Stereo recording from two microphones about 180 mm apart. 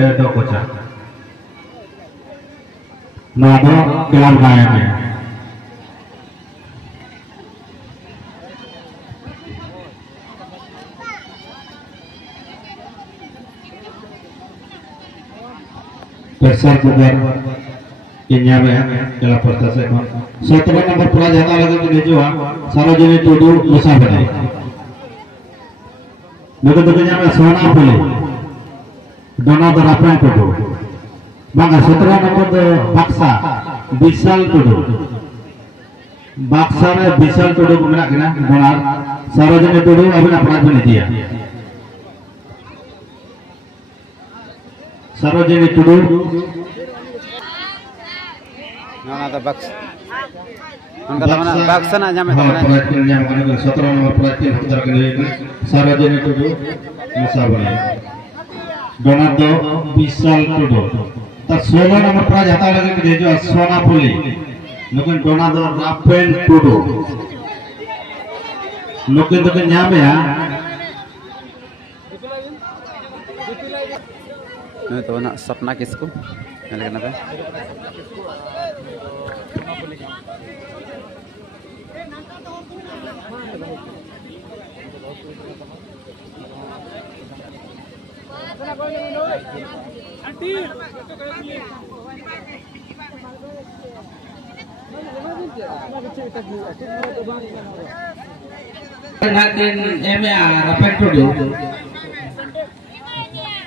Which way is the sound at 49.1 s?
5° right (ahead or behind).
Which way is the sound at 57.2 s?
45° left (ahead or behind).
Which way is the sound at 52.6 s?
65° left (ahead or behind).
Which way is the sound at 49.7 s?
5° left (ahead or behind).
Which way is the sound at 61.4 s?
60° left (ahead or behind).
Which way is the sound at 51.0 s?
10° right (ahead or behind).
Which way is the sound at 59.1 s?
55° left (ahead or behind).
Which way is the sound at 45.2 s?
Centre (ahead or behind).